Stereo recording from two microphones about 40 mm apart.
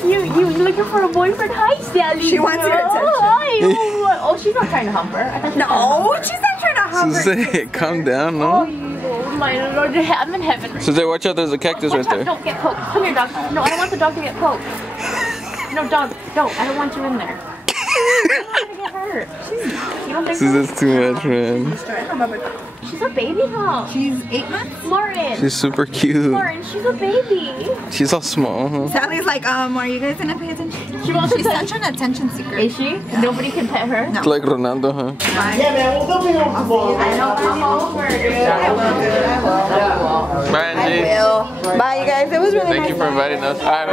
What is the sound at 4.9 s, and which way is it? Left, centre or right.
A woman's voice, left.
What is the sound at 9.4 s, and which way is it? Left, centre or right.
A woman's voice, right.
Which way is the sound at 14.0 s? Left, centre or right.
Right.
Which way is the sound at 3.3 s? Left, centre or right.
Left.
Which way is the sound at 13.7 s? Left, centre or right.
Centre.